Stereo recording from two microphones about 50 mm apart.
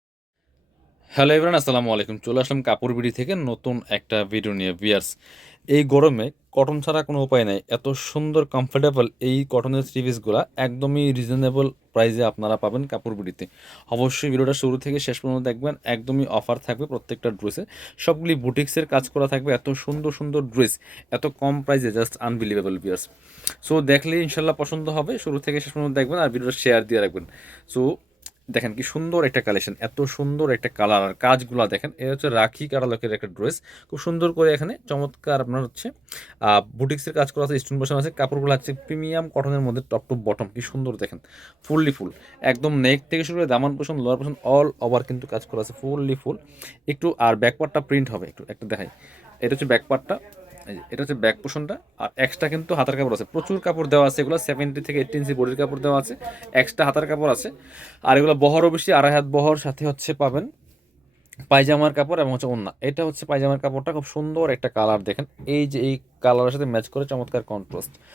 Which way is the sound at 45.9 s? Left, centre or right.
Right.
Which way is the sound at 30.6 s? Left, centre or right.
Right.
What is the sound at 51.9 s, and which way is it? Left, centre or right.
Speech, right.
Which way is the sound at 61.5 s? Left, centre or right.
Right.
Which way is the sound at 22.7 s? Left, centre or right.
Right.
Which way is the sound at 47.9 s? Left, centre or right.
Right.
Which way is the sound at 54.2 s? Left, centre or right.
Centre.